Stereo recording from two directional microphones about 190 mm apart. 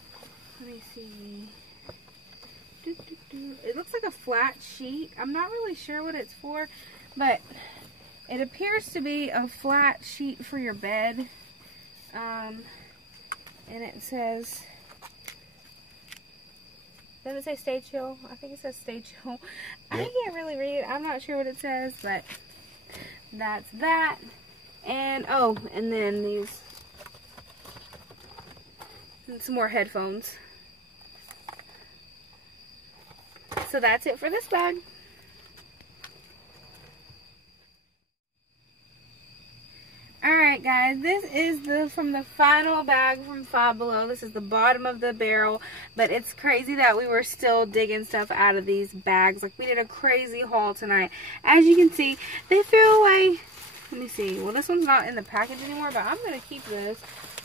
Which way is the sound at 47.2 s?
50° right (ahead or behind).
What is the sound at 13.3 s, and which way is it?
Cricket, 55° right (ahead or behind).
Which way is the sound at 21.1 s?
30° right (ahead or behind).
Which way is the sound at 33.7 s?
55° right (ahead or behind).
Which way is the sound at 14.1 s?
35° right (ahead or behind).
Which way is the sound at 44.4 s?
50° right (ahead or behind).